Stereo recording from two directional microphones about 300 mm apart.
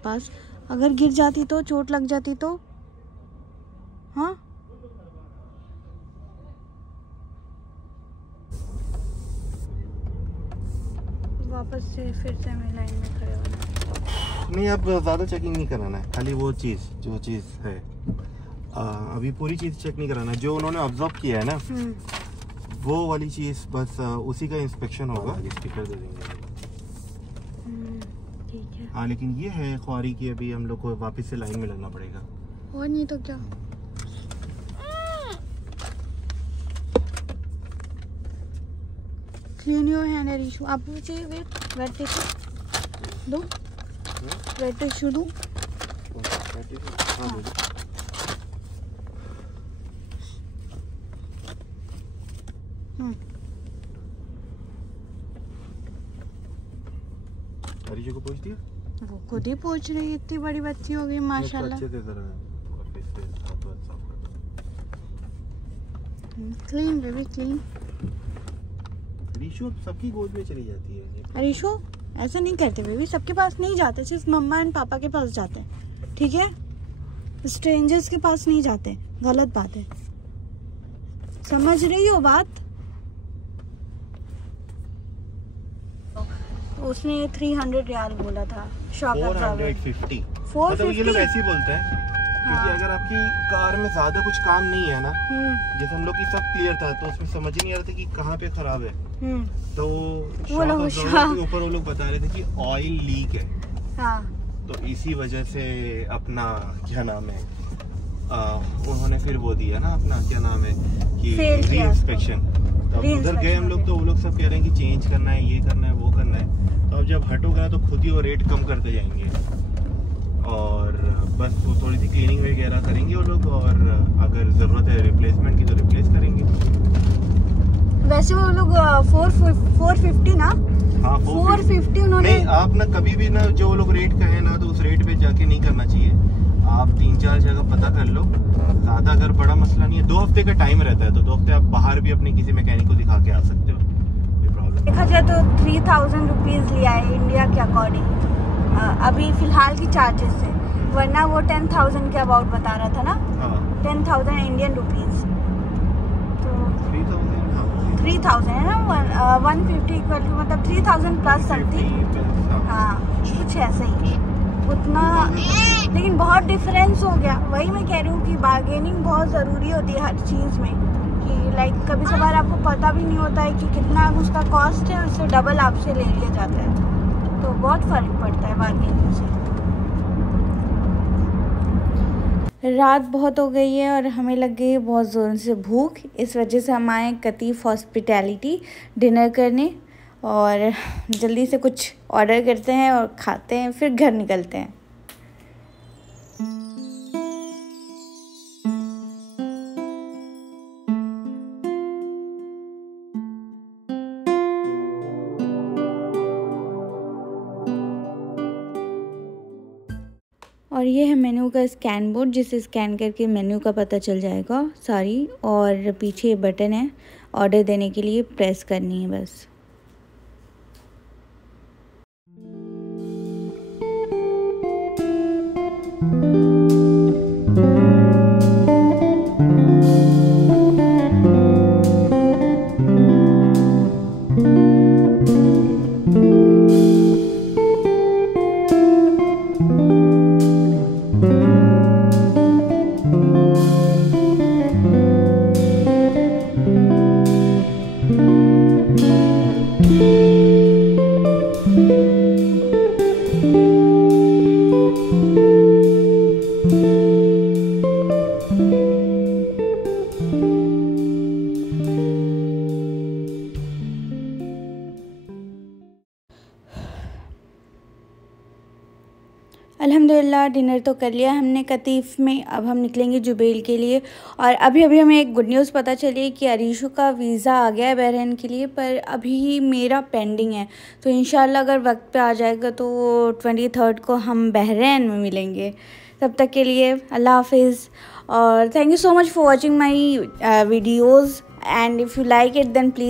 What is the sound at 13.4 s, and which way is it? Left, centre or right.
Bird, centre.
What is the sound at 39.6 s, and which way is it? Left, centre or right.
Speech, centre.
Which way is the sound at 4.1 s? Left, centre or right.
Centre.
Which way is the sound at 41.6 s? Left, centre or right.
Centre.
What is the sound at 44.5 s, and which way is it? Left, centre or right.
Speech, centre.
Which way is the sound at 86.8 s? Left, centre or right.
Centre.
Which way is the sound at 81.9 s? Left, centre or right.
Right.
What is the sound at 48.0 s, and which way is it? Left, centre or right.
Scissors, centre.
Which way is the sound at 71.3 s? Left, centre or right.
Centre.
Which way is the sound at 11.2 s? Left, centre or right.
Centre.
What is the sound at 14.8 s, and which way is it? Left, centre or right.
Speech, right.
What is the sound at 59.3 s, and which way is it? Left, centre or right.
Speech, centre.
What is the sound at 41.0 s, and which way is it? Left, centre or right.
Speech, centre.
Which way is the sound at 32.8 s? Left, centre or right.
Centre.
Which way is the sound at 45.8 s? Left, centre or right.
Centre.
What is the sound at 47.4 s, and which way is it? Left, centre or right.
Speech, centre.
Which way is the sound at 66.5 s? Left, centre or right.
Centre.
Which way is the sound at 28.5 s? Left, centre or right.
Centre.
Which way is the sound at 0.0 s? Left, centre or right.
Centre.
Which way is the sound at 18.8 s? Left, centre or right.
Centre.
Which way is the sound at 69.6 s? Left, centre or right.
Centre.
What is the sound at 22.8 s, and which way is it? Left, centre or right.
Speech, centre.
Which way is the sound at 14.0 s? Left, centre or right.
Right.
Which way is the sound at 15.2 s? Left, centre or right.
Centre.